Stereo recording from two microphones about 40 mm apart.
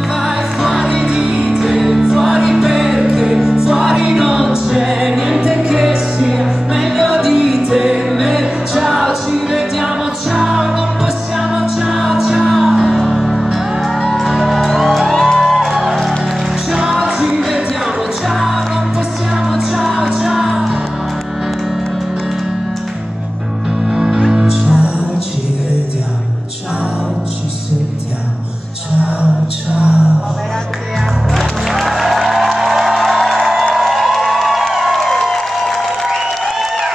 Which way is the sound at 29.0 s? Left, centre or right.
Right.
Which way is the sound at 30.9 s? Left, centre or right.
Centre.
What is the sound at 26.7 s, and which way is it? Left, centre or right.
Music, right.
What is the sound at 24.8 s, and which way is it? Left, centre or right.
Music, right.